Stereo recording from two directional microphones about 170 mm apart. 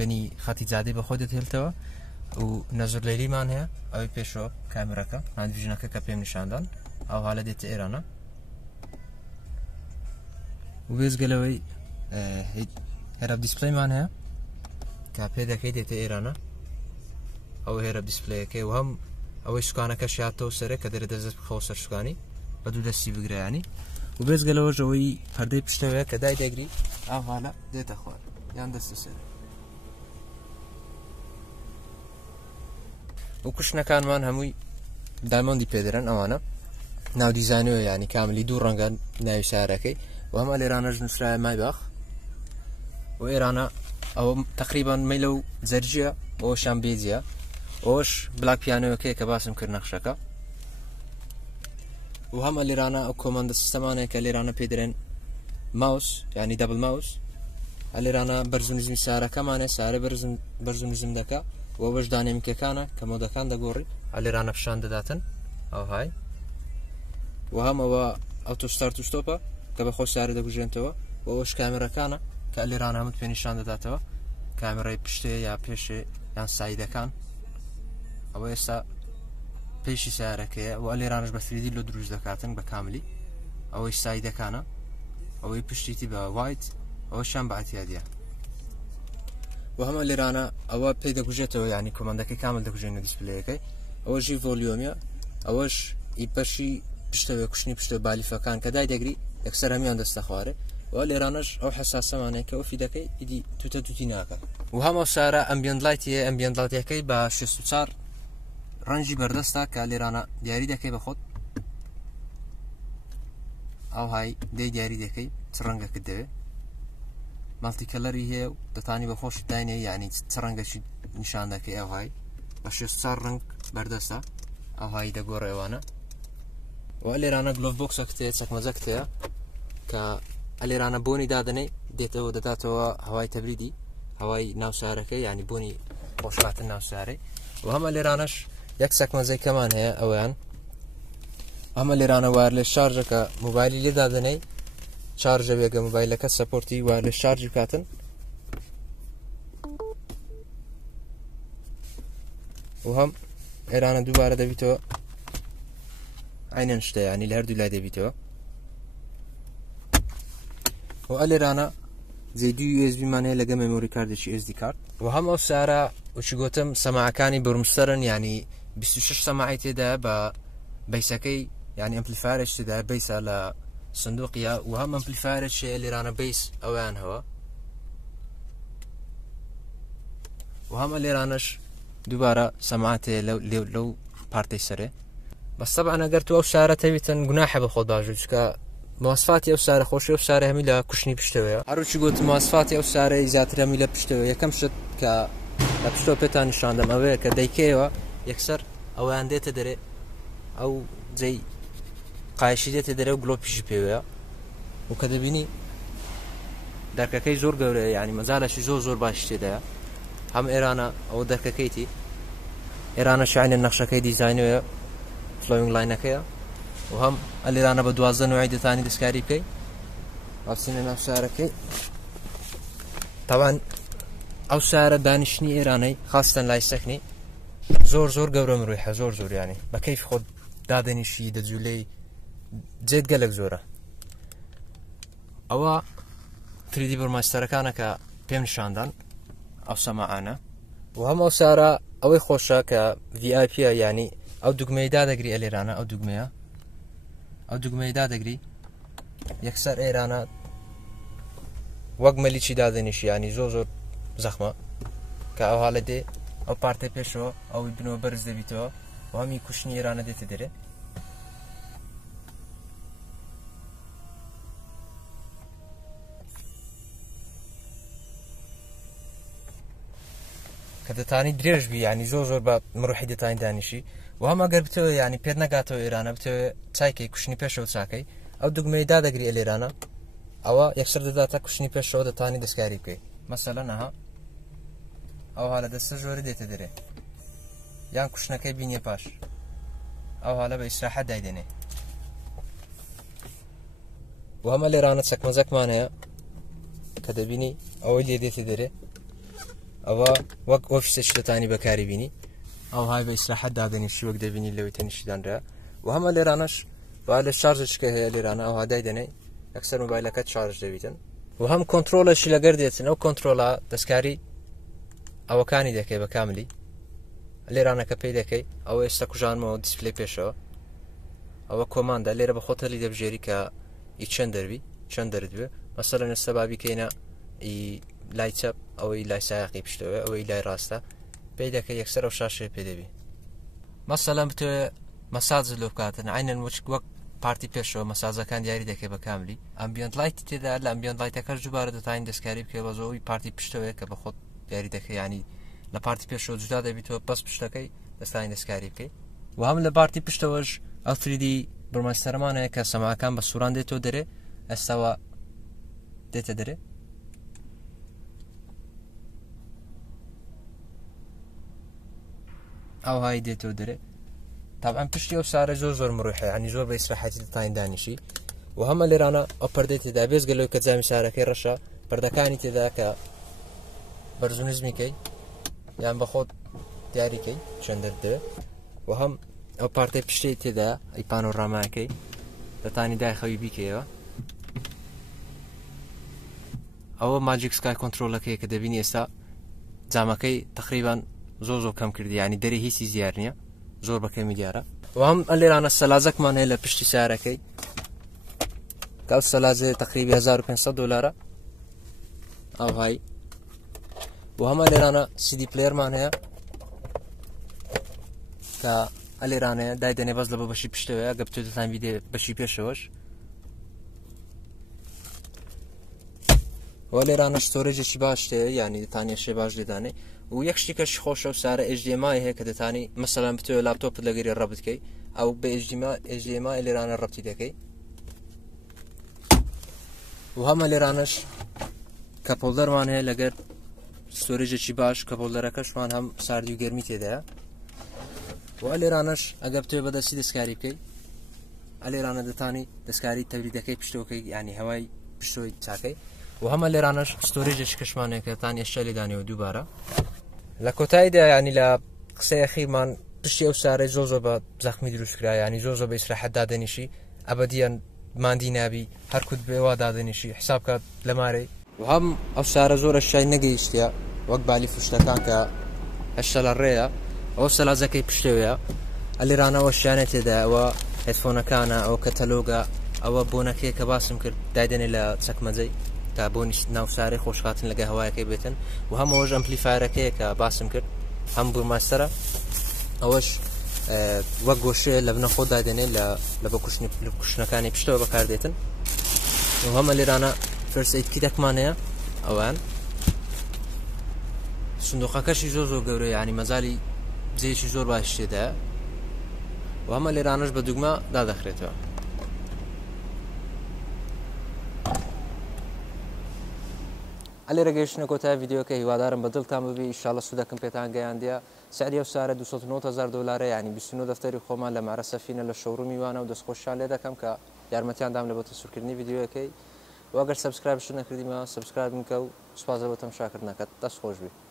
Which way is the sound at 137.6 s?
Centre (ahead or behind).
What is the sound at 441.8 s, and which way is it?
Speech, 15° right (ahead or behind).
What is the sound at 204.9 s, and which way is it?
Speech, 30° left (ahead or behind).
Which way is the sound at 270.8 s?
Centre (ahead or behind).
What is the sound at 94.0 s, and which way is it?
A man's voice, 30° left (ahead or behind).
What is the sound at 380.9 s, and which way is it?
A man's voice, 20° right (ahead or behind).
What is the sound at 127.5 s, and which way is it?
Speech, 35° left (ahead or behind).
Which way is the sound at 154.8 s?
Centre (ahead or behind).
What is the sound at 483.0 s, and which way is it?
Speech, 25° left (ahead or behind).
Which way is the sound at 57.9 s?
35° left (ahead or behind).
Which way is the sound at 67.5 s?
35° left (ahead or behind).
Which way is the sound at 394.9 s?
5° right (ahead or behind).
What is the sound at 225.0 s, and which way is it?
Speech, 45° right (ahead or behind).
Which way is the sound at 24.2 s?
10° right (ahead or behind).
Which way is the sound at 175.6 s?
Centre (ahead or behind).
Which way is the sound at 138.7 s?
20° right (ahead or behind).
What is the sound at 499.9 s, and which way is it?
A man's voice, centre (ahead or behind).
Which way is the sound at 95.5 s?
30° left (ahead or behind).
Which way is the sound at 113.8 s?
20° left (ahead or behind).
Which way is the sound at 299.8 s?
40° left (ahead or behind).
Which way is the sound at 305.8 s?
20° left (ahead or behind).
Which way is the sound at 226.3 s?
Centre (ahead or behind).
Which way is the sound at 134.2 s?
35° left (ahead or behind).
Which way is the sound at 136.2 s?
15° left (ahead or behind).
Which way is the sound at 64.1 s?
Centre (ahead or behind).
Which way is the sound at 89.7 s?
30° left (ahead or behind).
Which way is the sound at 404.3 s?
30° left (ahead or behind).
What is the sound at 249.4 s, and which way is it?
Speech, 15° right (ahead or behind).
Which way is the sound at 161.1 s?
25° right (ahead or behind).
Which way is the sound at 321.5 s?
Centre (ahead or behind).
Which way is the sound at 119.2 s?
15° left (ahead or behind).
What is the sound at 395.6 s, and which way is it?
Speech, 10° left (ahead or behind).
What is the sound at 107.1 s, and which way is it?
Speech, 15° left (ahead or behind).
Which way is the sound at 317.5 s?
Centre (ahead or behind).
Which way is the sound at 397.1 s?
15° left (ahead or behind).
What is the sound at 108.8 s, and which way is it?
Speech, 15° left (ahead or behind).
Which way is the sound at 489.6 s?
5° right (ahead or behind).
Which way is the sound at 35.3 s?
30° right (ahead or behind).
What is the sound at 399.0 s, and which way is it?
Speech, 15° left (ahead or behind).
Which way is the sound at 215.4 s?
10° left (ahead or behind).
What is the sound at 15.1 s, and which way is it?
Speech, 20° right (ahead or behind).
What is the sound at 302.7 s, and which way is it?
A man's voice, 30° left (ahead or behind).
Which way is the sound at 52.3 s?
35° left (ahead or behind).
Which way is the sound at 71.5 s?
30° left (ahead or behind).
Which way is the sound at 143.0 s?
25° right (ahead or behind).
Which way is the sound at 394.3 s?
30° right (ahead or behind).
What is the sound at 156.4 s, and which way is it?
Speech, 70° right (ahead or behind).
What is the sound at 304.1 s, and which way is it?
Speech, centre (ahead or behind).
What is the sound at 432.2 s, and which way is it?
A man's voice, 20° left (ahead or behind).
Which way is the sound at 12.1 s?
25° right (ahead or behind).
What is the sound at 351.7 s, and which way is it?
Speech, 10° left (ahead or behind).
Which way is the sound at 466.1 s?
Centre (ahead or behind).